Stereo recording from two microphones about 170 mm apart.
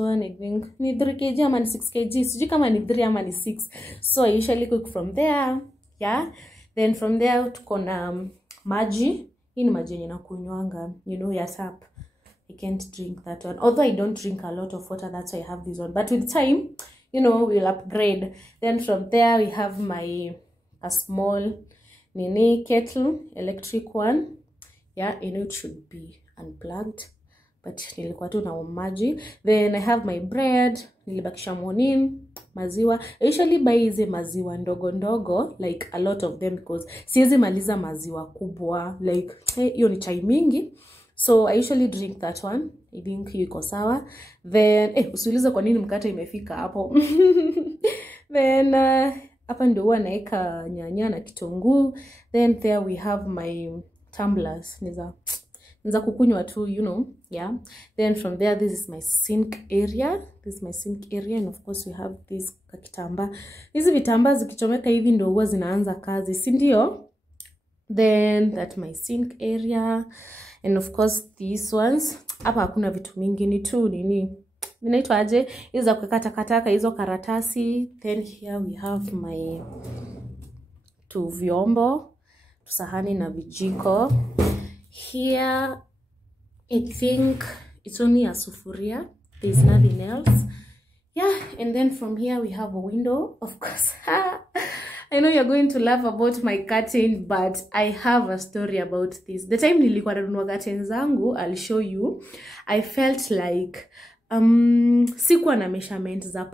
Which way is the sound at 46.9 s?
15° left (ahead or behind).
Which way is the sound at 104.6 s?
15° left (ahead or behind).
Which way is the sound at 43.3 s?
20° left (ahead or behind).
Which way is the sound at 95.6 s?
5° left (ahead or behind).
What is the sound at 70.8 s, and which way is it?
Speech, 5° left (ahead or behind).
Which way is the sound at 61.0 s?
15° left (ahead or behind).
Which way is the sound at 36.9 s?
30° left (ahead or behind).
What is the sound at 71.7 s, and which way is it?
A woman's voice, 20° left (ahead or behind).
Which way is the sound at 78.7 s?
20° left (ahead or behind).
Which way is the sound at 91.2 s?
10° left (ahead or behind).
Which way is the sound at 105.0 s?
Centre (ahead or behind).